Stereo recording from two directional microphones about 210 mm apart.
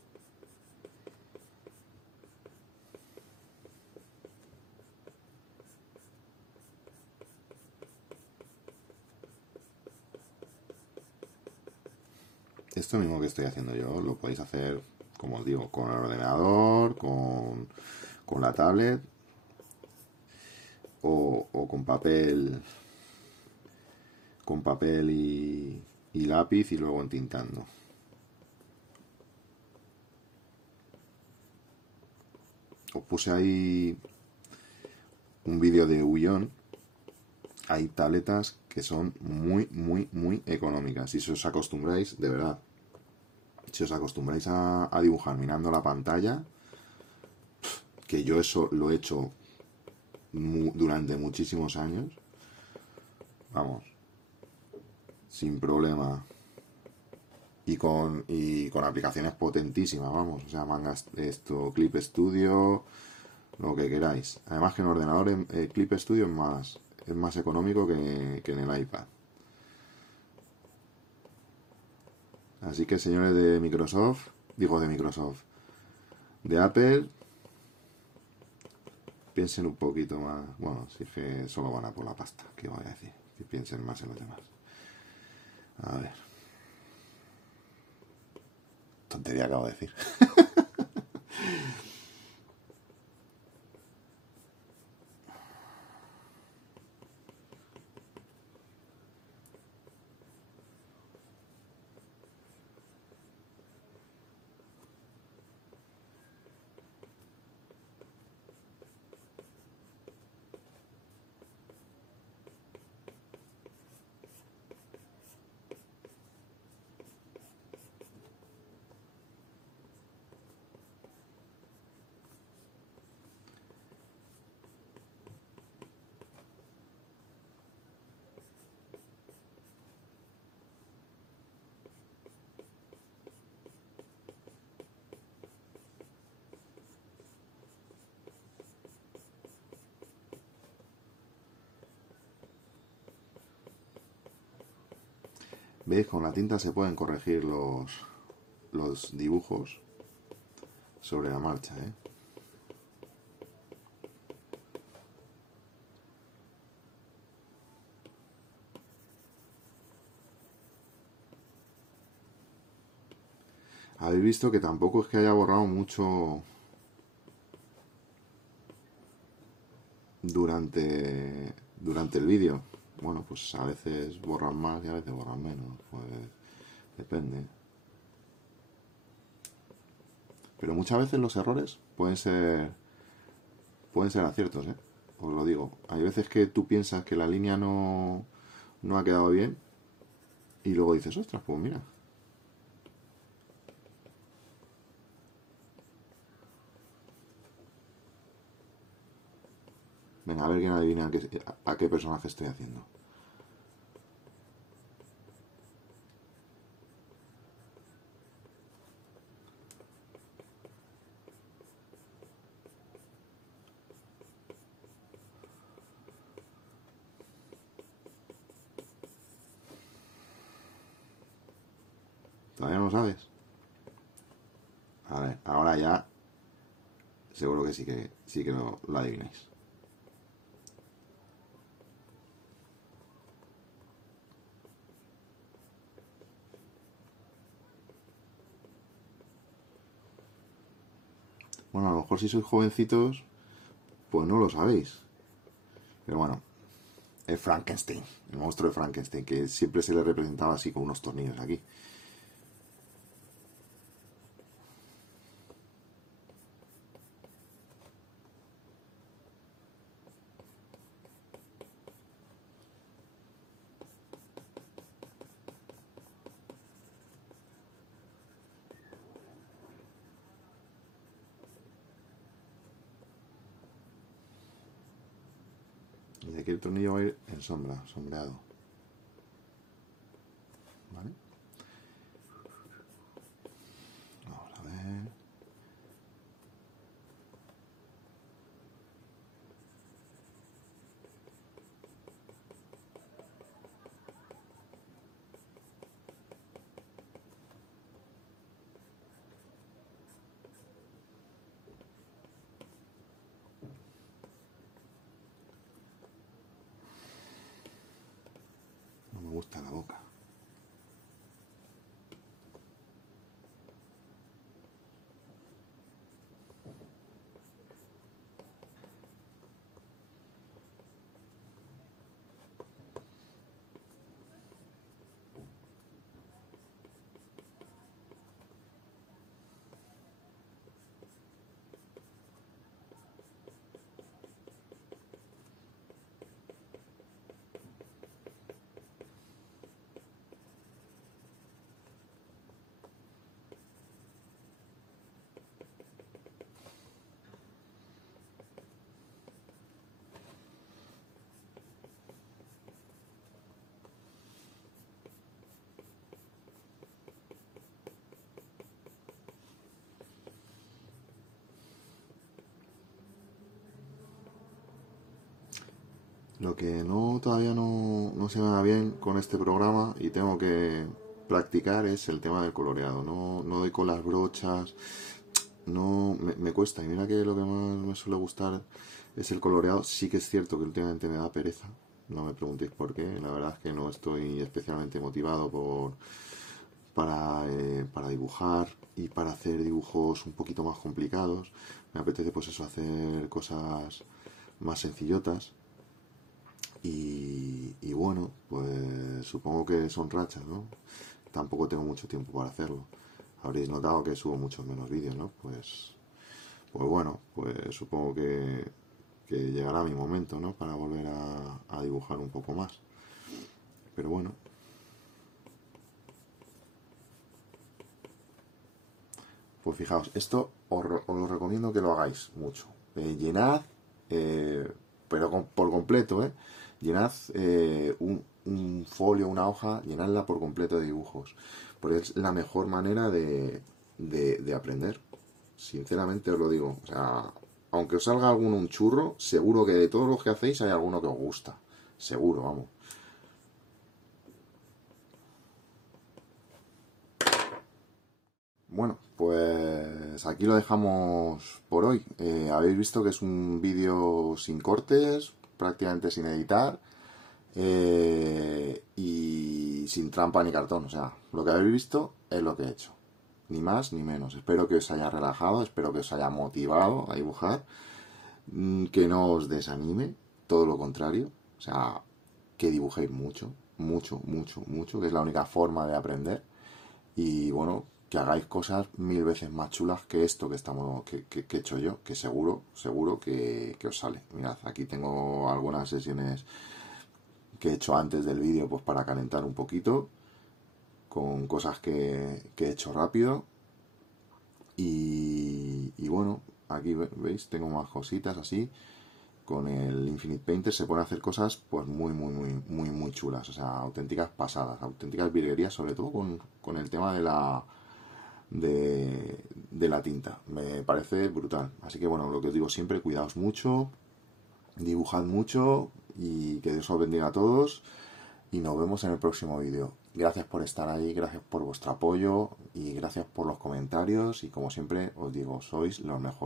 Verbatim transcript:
Esto mismo que estoy haciendo yo lo podéis hacer, como os digo, con el ordenador, con, con la tablet o, o con papel con papel y, y lápiz y luego entintando. Os puse ahí un vídeo de Huion. Hay tabletas que son muy, muy, muy económicas. Y si os acostumbráis, de verdad, si os acostumbráis a, a dibujar mirando la pantalla, que yo eso lo he hecho mu, durante muchísimos años, vamos, sin problema. Y con, y con aplicaciones potentísimas, vamos, o sea, mangas, esto, Clip Studio, lo que queráis. Además que en ordenador eh, Clip Studio es más... es más económico que, que en el iPad. Así que, señores de Microsoft, digo de Microsoft, de Apple, piensen un poquito más. Bueno, si es que solo van a por la pasta, ¿qué voy a decir? Que piensen más en los demás. A ver. Tontería acabo de decir. ¿Veis? Con la tinta se pueden corregir los, los dibujos sobre la marcha, ¿eh? Habéis visto que tampoco es que haya borrado mucho durante, durante el vídeo. Bueno, pues a veces borran más y a veces borran menos, pues depende. Pero muchas veces los errores pueden ser pueden ser aciertos, ¿eh? Os lo digo. Hay veces que tú piensas que la línea no, no ha quedado bien y luego dices, ostras, pues mira. Venga, a ver quién adivina a qué, a qué personaje estoy haciendo. ¿Todavía no lo sabes? A ver, ahora ya seguro que sí que sí que lo, lo adivináis. Bueno, a lo mejor si sois jovencitos, pues no lo sabéis. Pero bueno, es Frankenstein, el monstruo de Frankenstein, que siempre se le representaba así con unos tornillos aquí. Y de aquí el tornillo va a ir en sombra, sombreado. ¿Vale? Vamos a ver. No me gusta la boca. Lo que no todavía no, no se me da bien con este programa y tengo que practicar es el tema del coloreado. No, no doy con las brochas, no me, me cuesta. Y mira que lo que más me suele gustar es el coloreado. Sí que es cierto que últimamente me da pereza. No me preguntéis por qué. La verdad es que no estoy especialmente motivado por para, eh, para dibujar y para hacer dibujos un poquito más complicados. Me apetece pues eso, hacer cosas más sencillotas. Y, y bueno, pues supongo que son rachas, ¿no? Tampoco tengo mucho tiempo para hacerlo. Habréis notado que subo muchos menos vídeos, ¿no? Pues, pues bueno, pues supongo que, que llegará mi momento, ¿no? Para volver a, a dibujar un poco más. Pero bueno. Pues fijaos, esto os, os lo recomiendo que lo hagáis mucho. Eh, llenad, eh, pero con, por completo, ¿eh? Llenad eh, un, un folio, una hoja, llenadla por completo de dibujos. Porque es la mejor manera de, de, de aprender. Sinceramente os lo digo. O sea, aunque os salga alguno un churro, seguro que de todos los que hacéis hay alguno que os gusta. Seguro, vamos. Bueno, pues aquí lo dejamos por hoy. Eh, habéis visto que es un vídeo sin cortes, prácticamente sin editar eh, y sin trampa ni cartón. O sea, lo que habéis visto es lo que he hecho. Ni más ni menos. Espero que os haya relajado, espero que os haya motivado a dibujar, que no os desanime, todo lo contrario. O sea, que dibujéis mucho, mucho, mucho, mucho, que es la única forma de aprender. Y bueno, que hagáis cosas mil veces más chulas que esto que estamos que, que, que he hecho yo, que seguro, seguro que, que os sale. Mirad, aquí tengo algunas sesiones que he hecho antes del vídeo, pues para calentar un poquito, con cosas que, que he hecho rápido. Y, y bueno, aquí veis, tengo más cositas así. Con el Infinite Painter se pueden hacer cosas pues muy, muy, muy, muy, muy chulas. O sea, auténticas pasadas, auténticas virguerías, sobre todo con, con el tema de la... De, de la tinta. Me parece brutal. Así que bueno, lo que os digo siempre, cuidaos mucho, dibujad mucho y que Dios os bendiga a todos y nos vemos en el próximo vídeo. Gracias por estar ahí, gracias por vuestro apoyo y gracias por los comentarios y como siempre os digo, sois los mejores.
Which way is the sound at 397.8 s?
45° right (ahead or behind).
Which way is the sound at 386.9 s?
40° right (ahead or behind).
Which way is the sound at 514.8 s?
35° right (ahead or behind).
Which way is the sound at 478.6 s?
25° right (ahead or behind).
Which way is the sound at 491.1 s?
25° right (ahead or behind).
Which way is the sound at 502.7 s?
30° right (ahead or behind).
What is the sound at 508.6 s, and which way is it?
Speech, 25° right (ahead or behind).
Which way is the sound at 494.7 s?
25° right (ahead or behind).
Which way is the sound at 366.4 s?
40° right (ahead or behind).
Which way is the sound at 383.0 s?
40° right (ahead or behind).